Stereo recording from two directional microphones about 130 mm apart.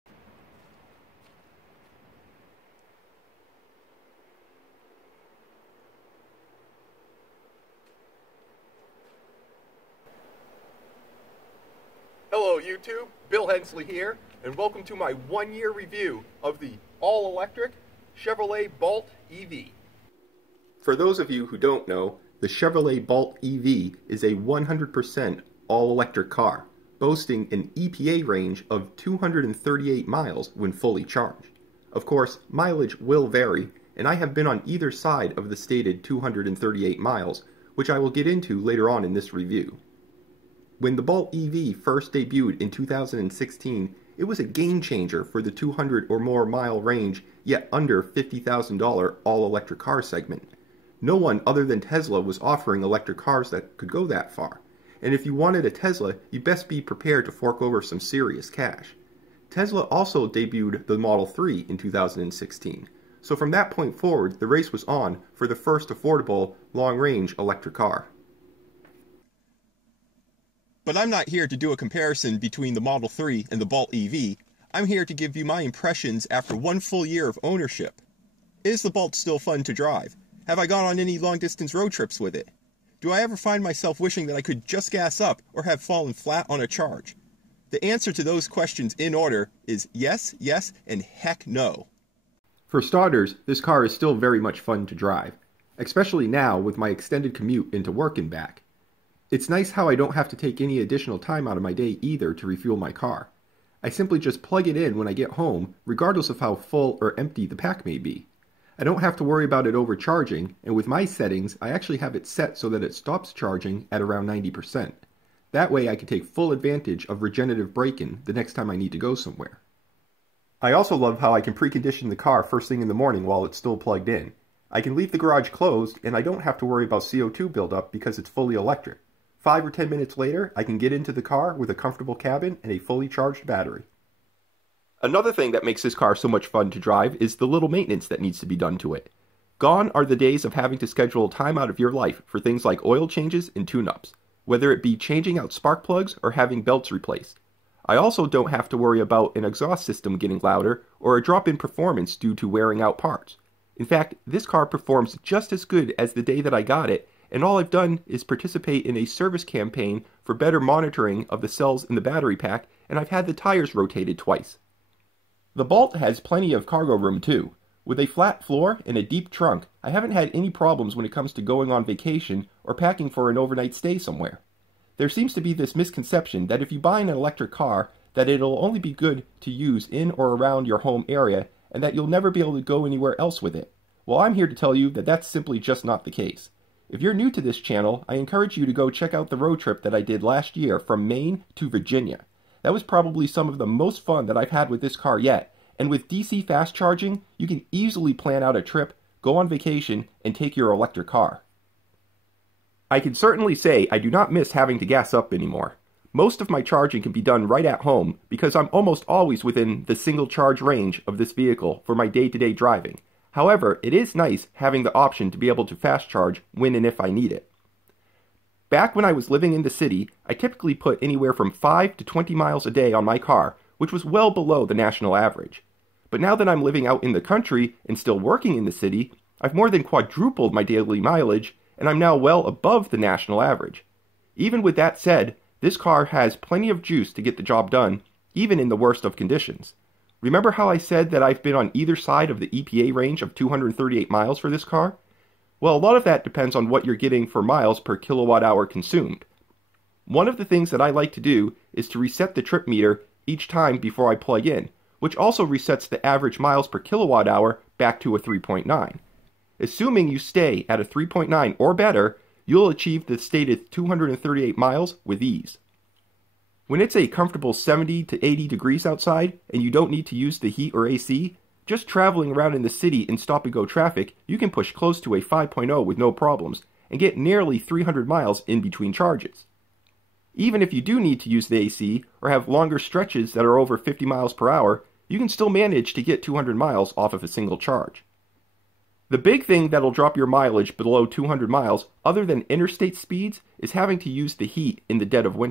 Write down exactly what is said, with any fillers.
Hello YouTube, Bill Hensley here, and welcome to my one-year review of the all-electric Chevrolet Bolt E V. For those of you who don't know, the Chevrolet Bolt E V is a one hundred percent all-electric car, boasting an E P A range of two hundred thirty-eight miles when fully charged. Of course, mileage will vary, and I have been on either side of the stated two hundred thirty-eight miles, which I will get into later on in this review. When the Bolt E V first debuted in two thousand sixteen, it was a game-changer for the two hundred or more mile range, yet under fifty thousand dollar all-electric car segment. No one other than Tesla was offering electric cars that could go that far, and if you wanted a Tesla, you'd best be prepared to fork over some serious cash. Tesla also debuted the Model three in two thousand sixteen, so from that point forward, the race was on for the first affordable, long-range electric car. But I'm not here to do a comparison between the Model three and the Bolt E V. I'm here to give you my impressions after one full year of ownership. Is the Bolt still fun to drive? Have I gone on any long-distance road trips with it? Do I ever find myself wishing that I could just gas up or have fallen flat on a charge? The answer to those questions in order is yes, yes, and heck no. For starters, this car is still very much fun to drive, especially now with my extended commute into work and back. It's nice how I don't have to take any additional time out of my day either to refuel my car. I simply just plug it in when I get home, regardless of how full or empty the pack may be. I don't have to worry about it overcharging, and with my settings, I actually have it set so that it stops charging at around ninety percent. That way I can take full advantage of regenerative braking the next time I need to go somewhere. I also love how I can precondition the car first thing in the morning while it's still plugged in. I can leave the garage closed, and I don't have to worry about C O two buildup because it's fully electric. Five or ten minutes later, I can get into the car with a comfortable cabin and a fully charged battery. Another thing that makes this car so much fun to drive is the little maintenance that needs to be done to it. Gone are the days of having to schedule time out of your life for things like oil changes and tune-ups, whether it be changing out spark plugs or having belts replaced. I also don't have to worry about an exhaust system getting louder or a drop in performance due to wearing out parts. In fact, this car performs just as good as the day that I got it, and all I've done is participate in a service campaign for better monitoring of the cells in the battery pack, and I've had the tires rotated twice. The Bolt has plenty of cargo room too. With a flat floor and a deep trunk, I haven't had any problems when it comes to going on vacation or packing for an overnight stay somewhere. There seems to be this misconception that if you buy an electric car, that it'll only be good to use in or around your home area, and that you'll never be able to go anywhere else with it. Well, I'm here to tell you that that's simply just not the case. If you're new to this channel, I encourage you to go check out the road trip that I did last year from Maine to Virginia. That was probably some of the most fun that I've had with this car yet, and with D C fast charging, you can easily plan out a trip, go on vacation, and take your electric car. I can certainly say I do not miss having to gas up anymore. Most of my charging can be done right at home because I'm almost always within the single charge range of this vehicle for my day-to-day driving. However, it is nice having the option to be able to fast charge when and if I need it. Back when I was living in the city, I typically put anywhere from five to twenty miles a day on my car, which was well below the national average. But now that I'm living out in the country and still working in the city, I've more than quadrupled my daily mileage, and I'm now well above the national average. Even with that said, this car has plenty of juice to get the job done, even in the worst of conditions. Remember how I said that I've been on either side of the E P A range of two hundred thirty-eight miles for this car? Well, a lot of that depends on what you're getting for miles per kilowatt hour consumed. One of the things that I like to do is to reset the trip meter each time before I plug in, which also resets the average miles per kilowatt hour back to a three point nine. Assuming you stay at a three point nine or better, you'll achieve the stated two hundred thirty-eight miles with ease. When it's a comfortable seventy to eighty degrees outside and you don't need to use the heat or A C, just traveling around in the city in stop-and-go traffic, you can push close to a five point oh with no problems and get nearly three hundred miles in between charges. Even if you do need to use the A C or have longer stretches that are over fifty miles per hour, you can still manage to get two hundred miles off of a single charge. The big thing that'll drop your mileage below two hundred miles, other than interstate speeds, is having to use the heat in the dead of winter.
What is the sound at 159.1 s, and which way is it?
Speech, 5° right (ahead or behind).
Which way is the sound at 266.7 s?
10° right (ahead or behind).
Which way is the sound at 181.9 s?
40° right (ahead or behind).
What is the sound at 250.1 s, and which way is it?
Speech, 10° right (ahead or behind).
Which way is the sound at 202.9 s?
15° right (ahead or behind).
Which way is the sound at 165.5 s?
40° right (ahead or behind).